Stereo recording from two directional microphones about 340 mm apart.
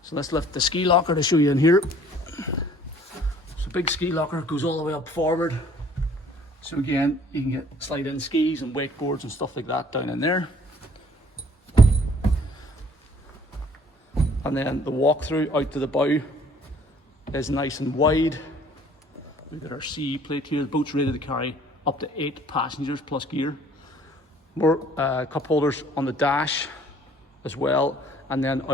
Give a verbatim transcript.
So let's lift the ski locker to show you in here. So big ski locker goes all the way up forward. So again, you can get slide in skis and wakeboards and stuff like that down in there. And then the walk-through out to the bow is nice and wide. We've got our C E plate here. The boat's rated to carry up to eight passengers plus gear. More uh, cup holders on the dash as well. And then out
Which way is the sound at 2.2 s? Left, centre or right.
Centre.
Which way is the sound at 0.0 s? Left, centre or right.
Centre.